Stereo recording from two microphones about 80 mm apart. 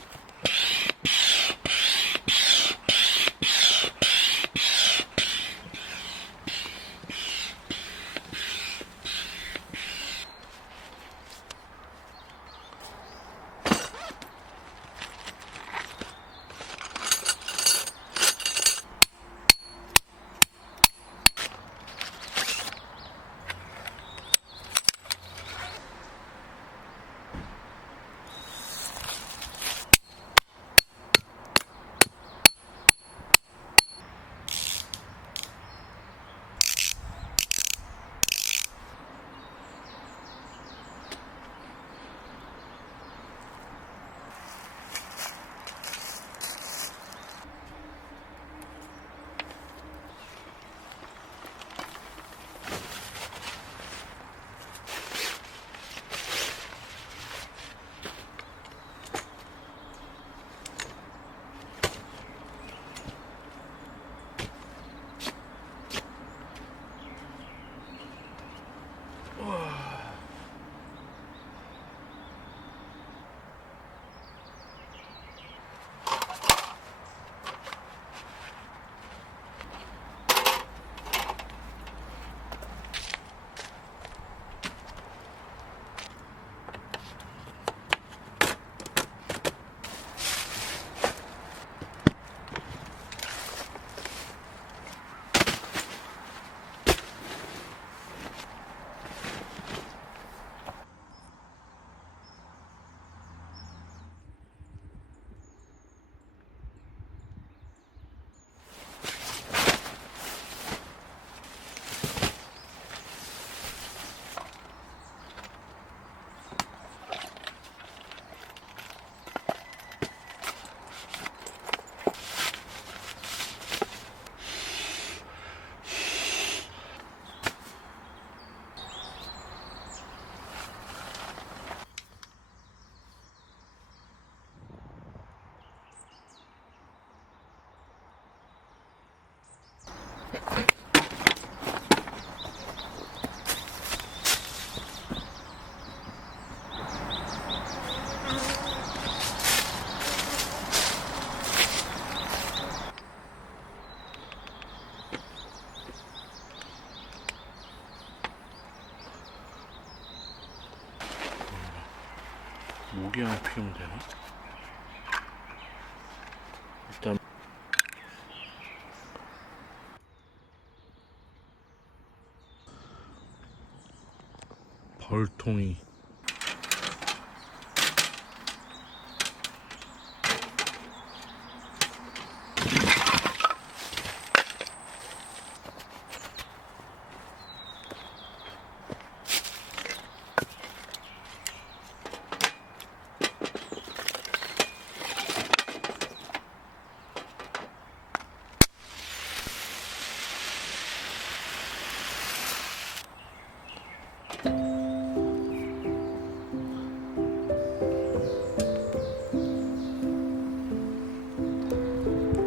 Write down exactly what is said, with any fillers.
모기 하나 피우면 되나? 일단 벌통이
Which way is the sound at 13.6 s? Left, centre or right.
Centre.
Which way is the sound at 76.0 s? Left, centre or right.
Centre.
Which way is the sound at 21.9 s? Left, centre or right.
Centre.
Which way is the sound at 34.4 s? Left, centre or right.
Right.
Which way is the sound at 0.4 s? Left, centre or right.
Centre.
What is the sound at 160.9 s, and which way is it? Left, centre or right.
Music, centre.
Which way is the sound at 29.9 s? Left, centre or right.
Centre.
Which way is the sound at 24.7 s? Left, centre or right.
Centre.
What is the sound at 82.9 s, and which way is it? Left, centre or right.
Walk, centre.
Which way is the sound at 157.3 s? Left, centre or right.
Centre.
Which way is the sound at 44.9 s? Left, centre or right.
Left.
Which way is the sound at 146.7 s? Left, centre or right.
Centre.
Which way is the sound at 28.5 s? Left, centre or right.
Left.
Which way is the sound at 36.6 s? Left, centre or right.
Centre.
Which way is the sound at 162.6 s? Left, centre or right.
Centre.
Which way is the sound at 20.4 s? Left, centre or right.
Centre.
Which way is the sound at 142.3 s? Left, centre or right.
Centre.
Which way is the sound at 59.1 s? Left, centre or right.
Centre.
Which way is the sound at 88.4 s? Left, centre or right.
Centre.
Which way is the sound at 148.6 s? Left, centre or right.
Centre.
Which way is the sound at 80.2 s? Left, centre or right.
Centre.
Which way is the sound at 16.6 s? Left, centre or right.
Centre.